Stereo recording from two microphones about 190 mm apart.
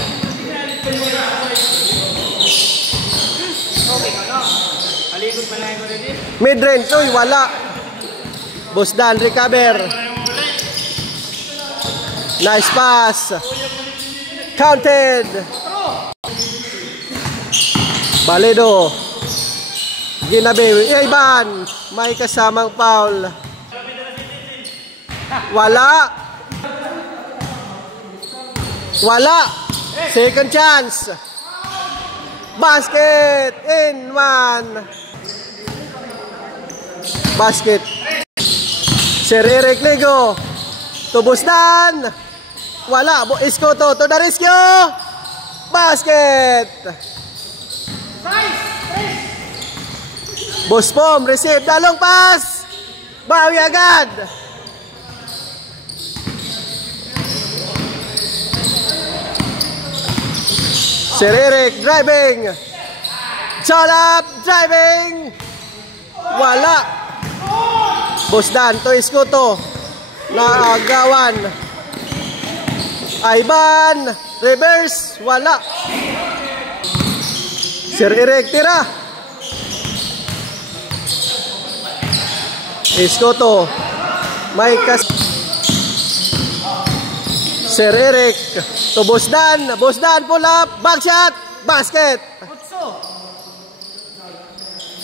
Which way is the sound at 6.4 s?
15° left (ahead or behind).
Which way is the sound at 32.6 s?
20° left (ahead or behind).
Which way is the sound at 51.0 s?
15° left (ahead or behind).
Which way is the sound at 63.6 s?
20° left (ahead or behind).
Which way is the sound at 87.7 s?
20° left (ahead or behind).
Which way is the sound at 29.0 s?
20° left (ahead or behind).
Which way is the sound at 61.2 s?
20° left (ahead or behind).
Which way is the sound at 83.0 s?
20° left (ahead or behind).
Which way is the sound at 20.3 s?
20° left (ahead or behind).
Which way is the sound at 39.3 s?
15° left (ahead or behind).